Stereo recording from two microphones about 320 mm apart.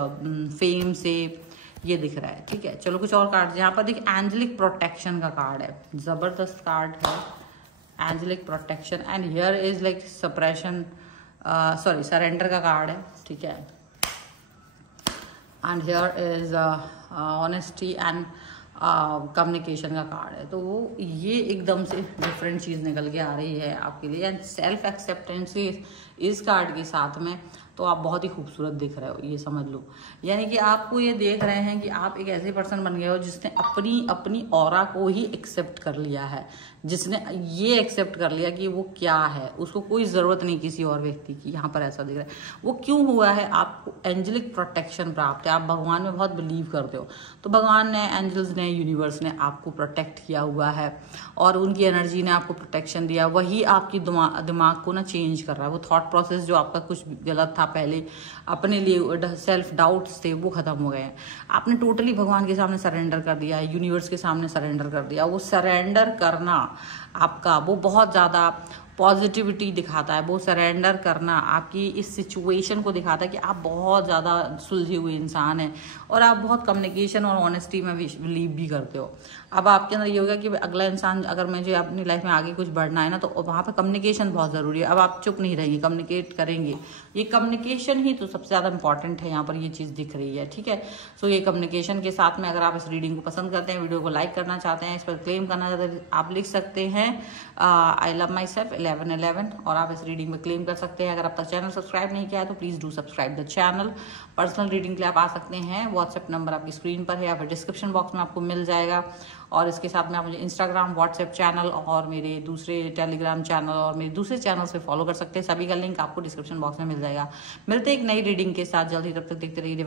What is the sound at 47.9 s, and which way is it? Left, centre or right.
A woman's voice, centre.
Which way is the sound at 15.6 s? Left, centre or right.
Centre.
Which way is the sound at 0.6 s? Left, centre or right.
Right.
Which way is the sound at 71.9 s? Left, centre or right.
Right.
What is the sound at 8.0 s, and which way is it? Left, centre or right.
Speech, centre.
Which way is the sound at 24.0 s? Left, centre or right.
Right.